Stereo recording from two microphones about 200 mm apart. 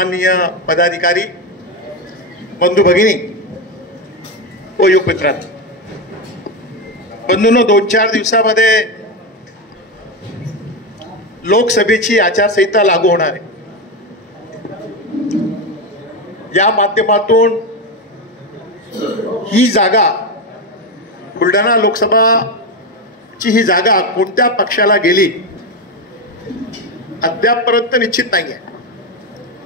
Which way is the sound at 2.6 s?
45° left (ahead or behind).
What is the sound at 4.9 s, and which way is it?
A man's voice, 45° left (ahead or behind).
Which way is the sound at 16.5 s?
35° left (ahead or behind).